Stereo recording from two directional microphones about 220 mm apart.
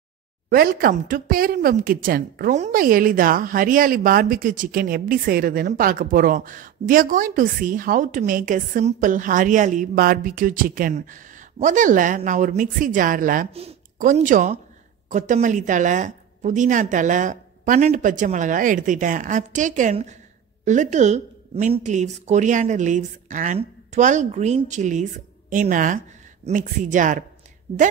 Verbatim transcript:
Welcome to பேரின்பம் kitchen. ரொம்ப எளிதாக ஹரியாலி பார்பிக்யூ சிக்கன் எப்படி செய்கிறதுன்னு பார்க்க போகிறோம். we are going to see how to make a simple hariyali barbecue chicken. முதல்ல நான் ஒரு மிக்சி ஜாரில் கொஞ்சம் கொத்தமல்லி தழை, புதினா தழை, பன்னெண்டு பச்சை மிளகாய் எடுத்துக்கிட்டேன். I have taken little mint leaves, coriander leaves and twelve green chilies in a mixie jar.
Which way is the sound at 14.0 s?
35° right (ahead or behind).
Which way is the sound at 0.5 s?
40° right (ahead or behind).